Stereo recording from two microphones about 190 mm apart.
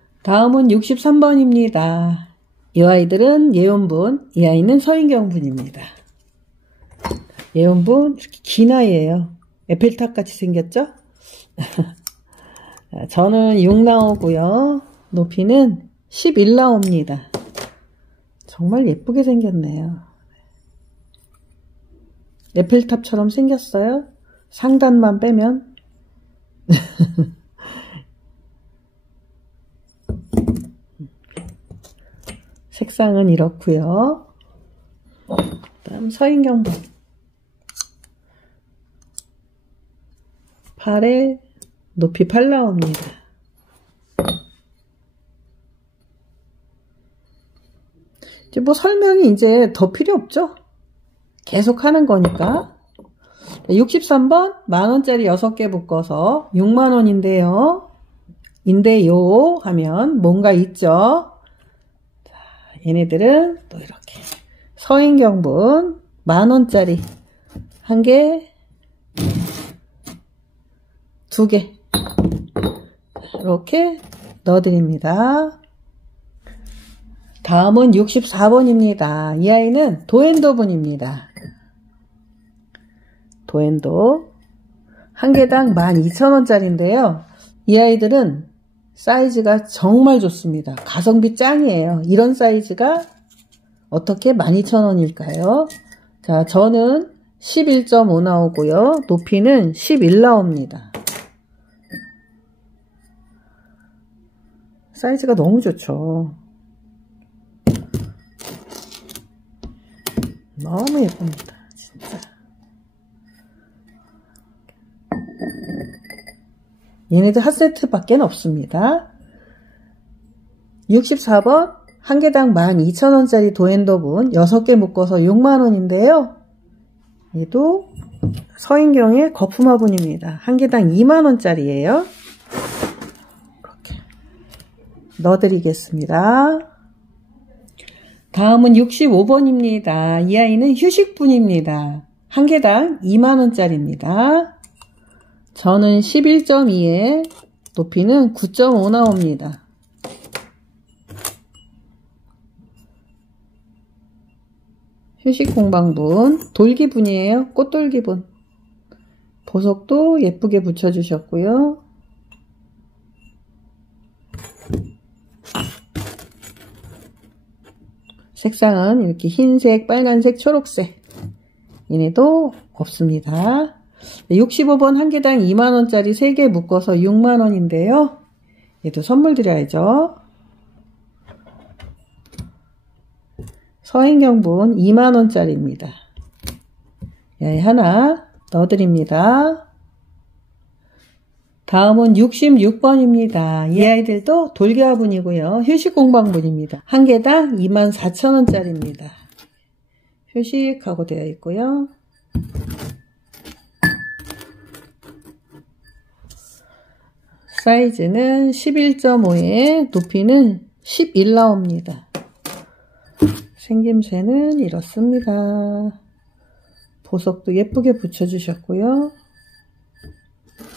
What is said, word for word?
다음은 육십삼 번입니다. 이 아이들은 예원분, 이 아이는 서인경 분입니다. 예원분 이렇게 긴 아이예요. 에펠탑 같이 생겼죠? 저는 육 나오고요. 높이는 십일 나옵니다. 정말 예쁘게 생겼네요. 에펠탑처럼 생겼어요. 상단만 빼면. 색상은 이렇고요. 다음 서인경 분. 팔에 높이 팔 나옵니다. 이제 뭐 설명이 이제 더 필요 없죠? 계속 하는 거니까. 육십삼 번 만원짜리 여섯 개 묶어서 육만 원인데요. 인데요 하면 뭔가 있죠? 자, 얘네들은 또 이렇게 서인경 분 만원짜리 한 개, 두 개 이렇게 넣어드립니다. 다음은 육십사 번입니다. 이 아이는 도엔도 분입니다. 도엔도 한 개당 만 이천 원짜리인데요. 이 아이들은 사이즈가 정말 좋습니다. 가성비 짱이에요. 이런 사이즈가 어떻게 만 이천 원일까요? 자, 저는 십일 점 오 나오고요. 높이는 십일 나옵니다. 사이즈가 너무 좋죠. 너무 예쁩니다. 진짜. 얘네들 한 세트 밖에 없습니다. 육십사 번 한 개당 만 이천 원짜리 도엔도분 여섯 개 묶어서 육만 원인데요. 얘도 서인경의 거품화분입니다. 한 개당 이만 원짜리예요. 이렇게 넣어드리겠습니다. 다음은 육십오 번입니다. 이 아이는 휴식분입니다. 한 개당 이만 원짜리입니다. 저는 십일 점 이에 높이는 구 점 오 나옵니다. 휴식공방분, 돌기분이에요. 꽃돌기분. 보석도 예쁘게 붙여주셨고요. 색상은 이렇게 흰색, 빨간색, 초록색. 얘네도 없습니다. 육십오 번 한 개당 이만 원짜리 세 개 묶어서 육만 원인데요. 얘도 선물 드려야죠. 서인경분 이만 원짜리입니다. 얘 하나 넣어드립니다. 다음은 육십육 번입니다. 이 아이들도 돌기화분이고요. 휴식공방분입니다. 한 개당 이만 사천 원짜리입니다. 휴식하고 되어 있고요. 사이즈는 십일 점 오에 높이는 십일 나옵니다. 생김새는 이렇습니다. 보석도 예쁘게 붙여주셨고요.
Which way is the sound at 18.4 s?
25° right (ahead or behind).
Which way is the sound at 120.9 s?
20° right (ahead or behind).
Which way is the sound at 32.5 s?
25° right (ahead or behind).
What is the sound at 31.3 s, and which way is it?
Keys jangling, centre (ahead or behind).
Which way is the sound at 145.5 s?
25° right (ahead or behind).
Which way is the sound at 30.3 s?
Centre (ahead or behind).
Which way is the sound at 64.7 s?
25° right (ahead or behind).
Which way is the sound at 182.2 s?
25° right (ahead or behind).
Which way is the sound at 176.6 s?
25° right (ahead or behind).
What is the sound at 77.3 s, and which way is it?
Speech, 35° right (ahead or behind).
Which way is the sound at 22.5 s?
25° right (ahead or behind).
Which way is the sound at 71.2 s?
20° right (ahead or behind).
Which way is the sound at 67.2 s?
15° right (ahead or behind).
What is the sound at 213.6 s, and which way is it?
Speech, 30° right (ahead or behind).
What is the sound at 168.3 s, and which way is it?
Speech, 25° right (ahead or behind).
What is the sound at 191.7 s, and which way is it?
Speech, 30° right (ahead or behind).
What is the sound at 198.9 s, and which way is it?
Speech, 30° right (ahead or behind).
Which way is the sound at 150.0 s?
40° right (ahead or behind).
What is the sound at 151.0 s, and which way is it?
Cash register, 5° left (ahead or behind).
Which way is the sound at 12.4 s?
40° right (ahead or behind).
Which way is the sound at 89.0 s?
20° right (ahead or behind).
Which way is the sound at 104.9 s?
15° right (ahead or behind).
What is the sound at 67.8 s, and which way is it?
Speech, 30° right (ahead or behind).